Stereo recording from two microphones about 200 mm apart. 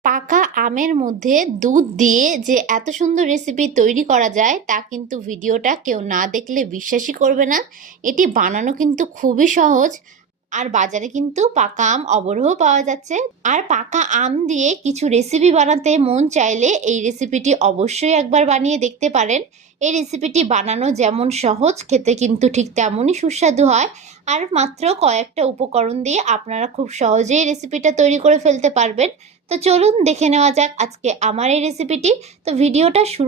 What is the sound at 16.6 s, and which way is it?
A woman's voice, 35° right (ahead or behind).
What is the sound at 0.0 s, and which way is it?
Speech, 40° right (ahead or behind).